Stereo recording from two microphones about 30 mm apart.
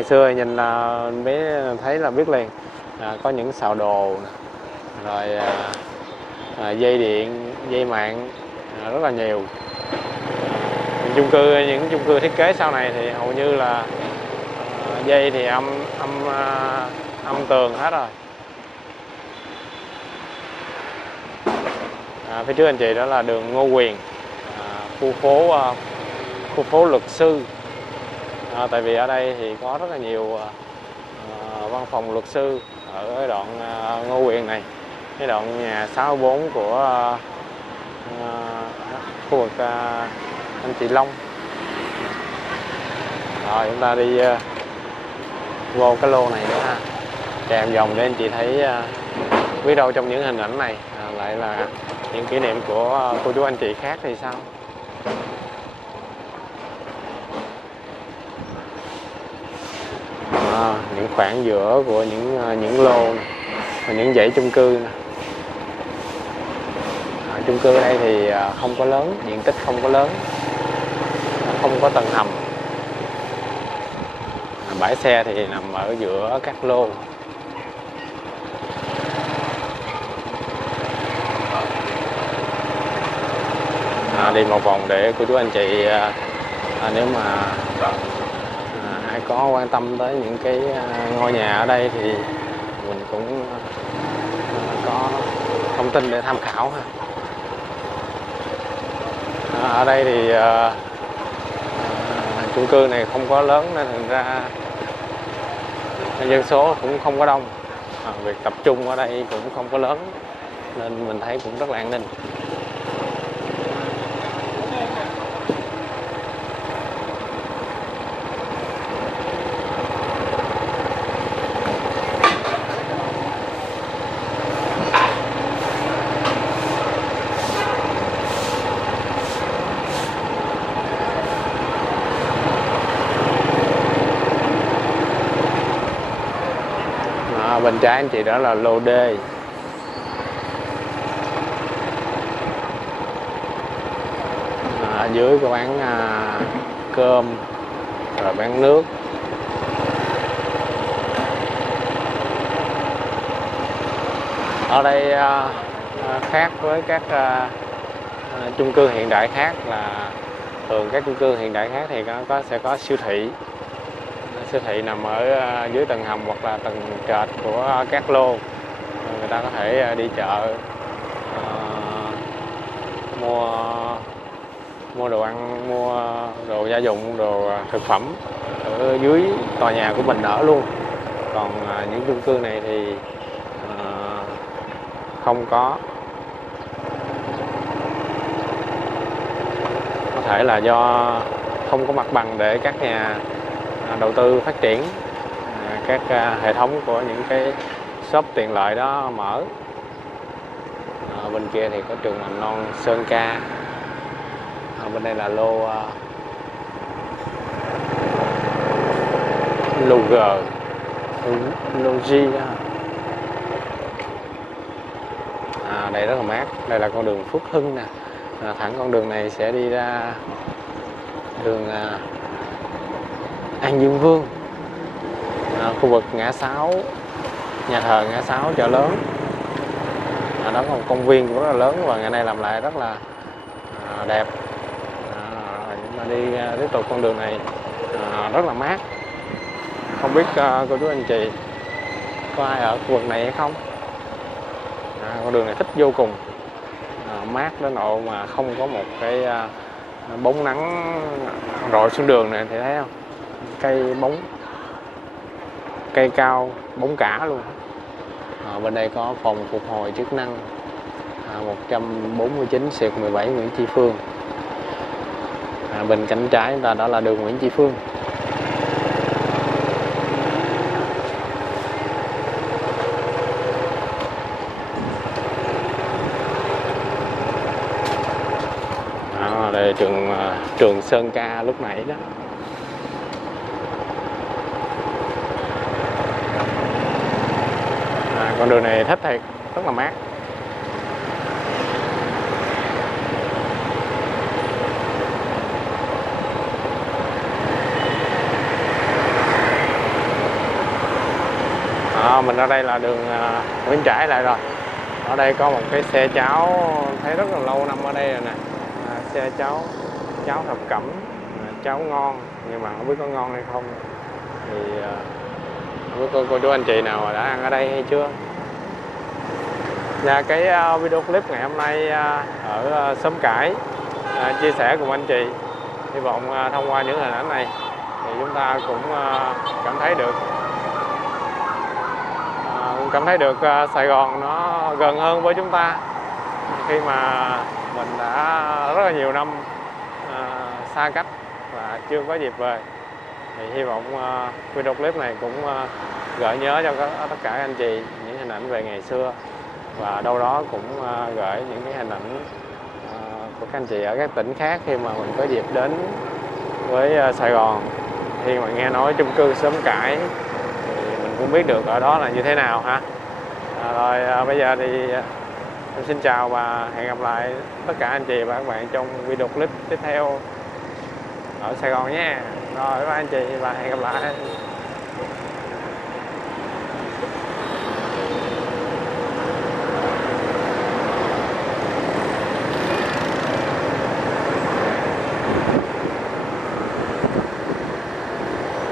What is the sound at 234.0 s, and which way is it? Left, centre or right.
Speech, right.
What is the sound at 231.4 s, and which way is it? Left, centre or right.
Speech, right.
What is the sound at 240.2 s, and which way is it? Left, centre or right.
Speech, centre.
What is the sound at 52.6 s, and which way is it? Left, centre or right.
Speech, left.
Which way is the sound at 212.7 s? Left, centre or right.
Left.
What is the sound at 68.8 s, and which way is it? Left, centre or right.
Speech, centre.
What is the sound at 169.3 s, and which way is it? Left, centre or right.
Speech, centre.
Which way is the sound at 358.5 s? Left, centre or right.
Right.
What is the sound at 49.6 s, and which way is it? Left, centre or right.
Speech, centre.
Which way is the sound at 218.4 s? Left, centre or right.
Right.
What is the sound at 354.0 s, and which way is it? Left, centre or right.
Speech, right.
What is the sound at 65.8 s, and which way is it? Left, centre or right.
Vehicle, centre.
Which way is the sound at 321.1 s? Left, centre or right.
Right.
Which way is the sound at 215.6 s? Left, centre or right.
Centre.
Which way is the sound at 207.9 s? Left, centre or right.
Left.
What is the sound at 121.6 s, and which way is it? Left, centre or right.
Vehicle, left.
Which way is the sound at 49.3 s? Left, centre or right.
Centre.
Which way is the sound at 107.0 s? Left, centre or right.
Centre.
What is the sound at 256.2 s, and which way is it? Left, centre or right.
Speech, centre.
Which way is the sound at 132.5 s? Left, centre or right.
Left.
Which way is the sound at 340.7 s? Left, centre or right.
Right.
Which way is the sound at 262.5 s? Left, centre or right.
Right.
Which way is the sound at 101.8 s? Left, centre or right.
Centre.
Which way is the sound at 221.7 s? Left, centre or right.
Right.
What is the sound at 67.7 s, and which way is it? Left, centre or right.
Speech, centre.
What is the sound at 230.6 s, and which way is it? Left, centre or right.
Speech, left.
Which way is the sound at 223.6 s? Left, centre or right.
Right.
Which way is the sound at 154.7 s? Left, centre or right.
Right.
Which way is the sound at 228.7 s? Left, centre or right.
Centre.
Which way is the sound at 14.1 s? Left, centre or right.
Left.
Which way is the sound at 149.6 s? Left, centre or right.
Left.